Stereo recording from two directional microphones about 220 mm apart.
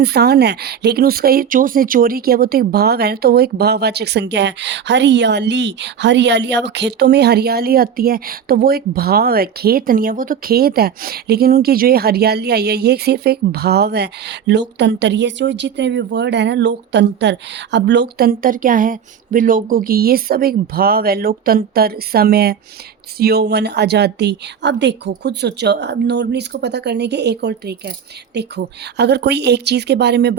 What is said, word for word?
इंसान है, लेकिन उसका ये जो उसने चोरी किया वो तो एक भाव है ना, तो वो एक भाववाचक संज्ञा है। हरियाली, हरियाली, अब खेतों में हरियाली आती है तो वो एक भाव है, खेत नहीं है, वो तो खेत है, लेकिन उनकी जो ये हरियाली आई है ये सिर्फ एक भाव है। लोकतंत्र, ये जो जितने भी वर्ड है ना, लोकतंत्र, अब लोकतंत्र क्या है, वे लोगों की, ये सब एक भाव है। लोकतंत्र, समय, यौवन, आज़ादी। अब देखो खुद सोचो, अब नॉर्मली इसको पता करने के एक और तरीका है। देखो अगर कोई एक चीज़ के बारे में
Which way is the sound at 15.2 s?
55° right (ahead or behind).